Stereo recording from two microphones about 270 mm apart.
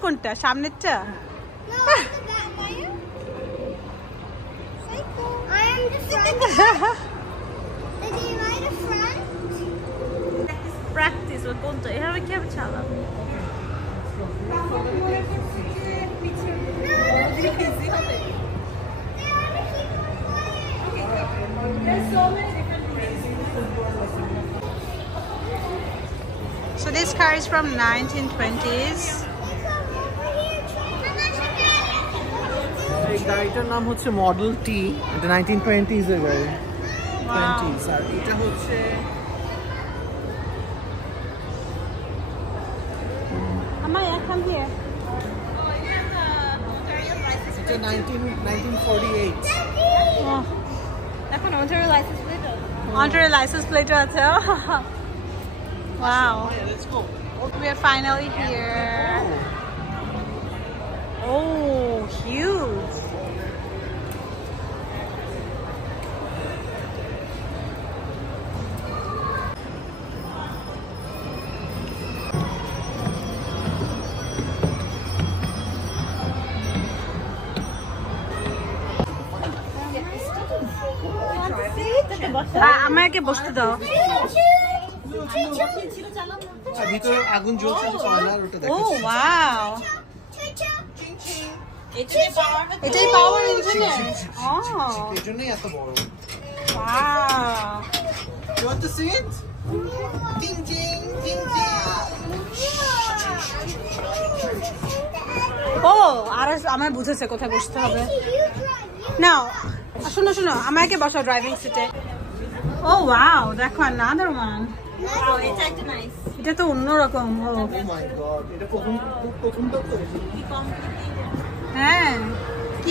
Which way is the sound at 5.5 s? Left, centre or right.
Left.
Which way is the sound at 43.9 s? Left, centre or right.
Centre.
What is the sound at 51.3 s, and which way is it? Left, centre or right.
Speech, left.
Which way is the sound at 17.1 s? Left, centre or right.
Left.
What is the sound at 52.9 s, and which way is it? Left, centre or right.
A woman's voice, centre.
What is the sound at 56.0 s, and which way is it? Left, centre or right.
A woman's voice, centre.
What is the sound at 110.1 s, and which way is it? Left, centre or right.
Speech, centre.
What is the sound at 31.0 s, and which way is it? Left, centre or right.
Children playing, right.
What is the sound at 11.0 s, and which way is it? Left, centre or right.
Speech, centre.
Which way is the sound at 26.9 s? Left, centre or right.
Centre.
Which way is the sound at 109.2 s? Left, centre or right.
Centre.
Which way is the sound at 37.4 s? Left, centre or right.
Centre.